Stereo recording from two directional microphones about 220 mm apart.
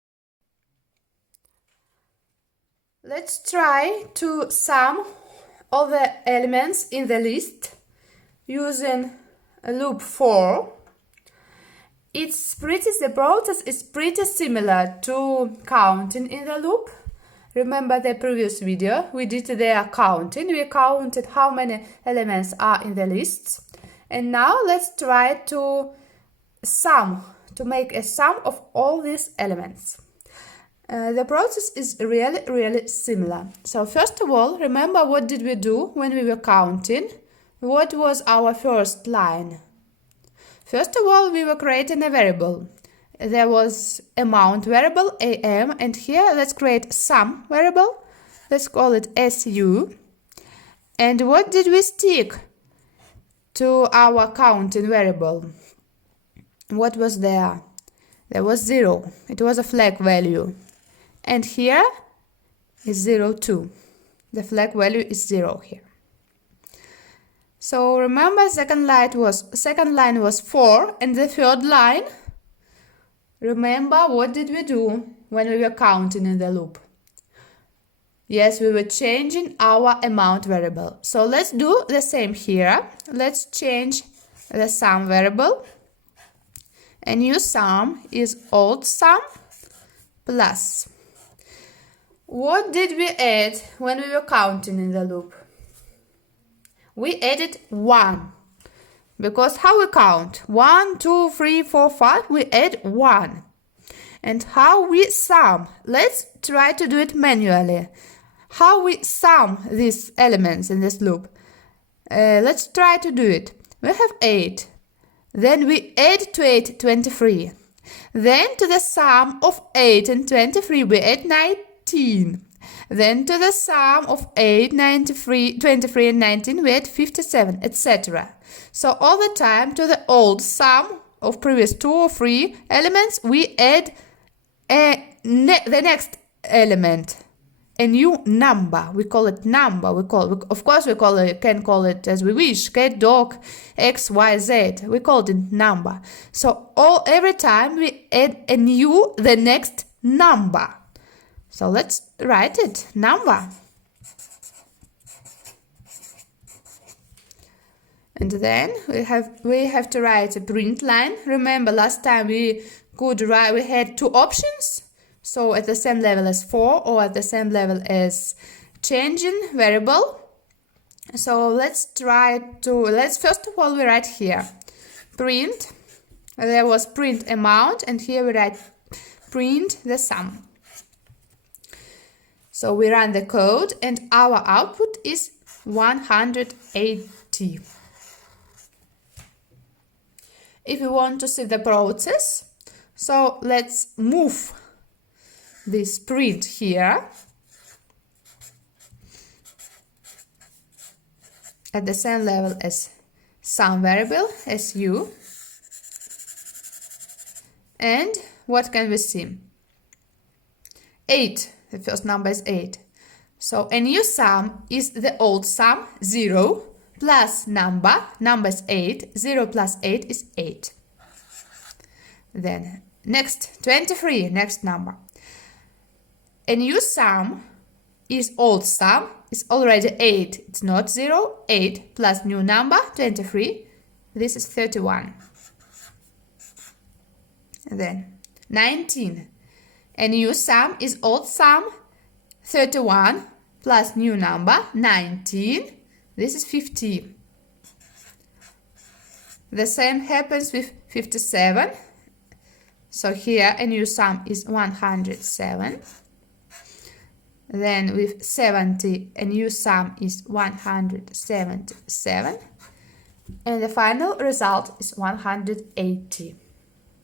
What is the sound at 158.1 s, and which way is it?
A woman's voice, 40° left (ahead or behind).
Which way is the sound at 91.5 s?
45° left (ahead or behind).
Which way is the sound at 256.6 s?
40° left (ahead or behind).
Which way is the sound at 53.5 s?
45° left (ahead or behind).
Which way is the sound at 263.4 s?
15° left (ahead or behind).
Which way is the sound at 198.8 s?
45° left (ahead or behind).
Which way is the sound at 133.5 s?
45° left (ahead or behind).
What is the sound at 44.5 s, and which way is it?
A woman's voice, 40° left (ahead or behind).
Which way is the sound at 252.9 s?
40° left (ahead or behind).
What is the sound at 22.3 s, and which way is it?
A woman's voice, 15° right (ahead or behind).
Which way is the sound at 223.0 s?
40° left (ahead or behind).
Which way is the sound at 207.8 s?
40° left (ahead or behind).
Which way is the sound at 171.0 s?
45° left (ahead or behind).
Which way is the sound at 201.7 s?
40° left (ahead or behind).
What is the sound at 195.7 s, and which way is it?
Speech, 40° left (ahead or behind).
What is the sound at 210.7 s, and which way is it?
A woman's voice, 35° left (ahead or behind).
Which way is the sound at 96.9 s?
Centre (ahead or behind).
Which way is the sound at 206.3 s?
Centre (ahead or behind).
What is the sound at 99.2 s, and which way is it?
A woman's voice, 50° left (ahead or behind).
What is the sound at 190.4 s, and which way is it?
A woman's voice, 30° left (ahead or behind).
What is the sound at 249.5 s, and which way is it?
A woman's voice, 40° left (ahead or behind).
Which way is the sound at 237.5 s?
40° left (ahead or behind).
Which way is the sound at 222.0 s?
40° left (ahead or behind).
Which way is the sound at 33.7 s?
30° left (ahead or behind).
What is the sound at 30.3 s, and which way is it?
Speech, 15° left (ahead or behind).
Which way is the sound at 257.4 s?
40° left (ahead or behind).